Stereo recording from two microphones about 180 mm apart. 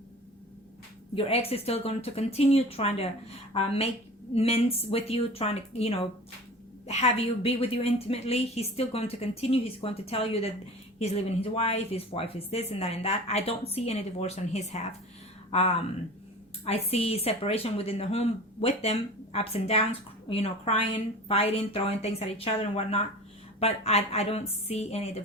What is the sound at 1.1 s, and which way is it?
A woman's voice, 35° left (ahead or behind).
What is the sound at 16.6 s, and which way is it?
A woman's voice, 35° left (ahead or behind).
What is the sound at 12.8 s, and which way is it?
A woman's voice, 35° left (ahead or behind).